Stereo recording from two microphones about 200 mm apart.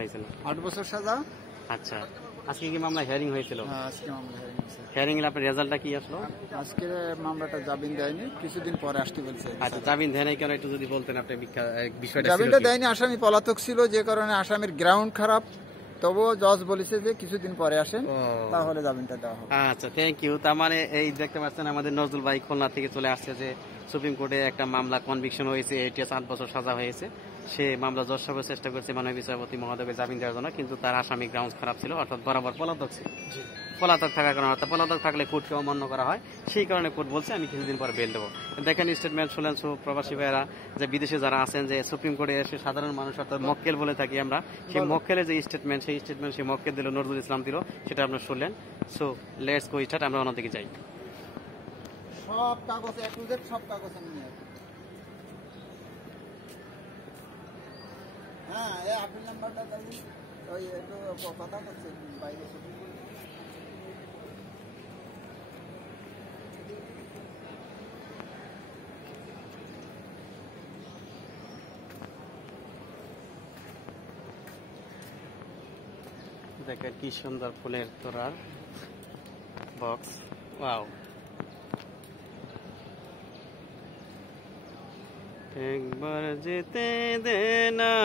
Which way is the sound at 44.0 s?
10° left (ahead or behind).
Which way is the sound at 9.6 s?
15° left (ahead or behind).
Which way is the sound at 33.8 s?
10° left (ahead or behind).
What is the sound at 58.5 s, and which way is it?
A man's voice, 35° right (ahead or behind).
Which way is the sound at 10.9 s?
50° left (ahead or behind).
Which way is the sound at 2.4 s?
10° left (ahead or behind).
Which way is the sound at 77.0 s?
15° left (ahead or behind).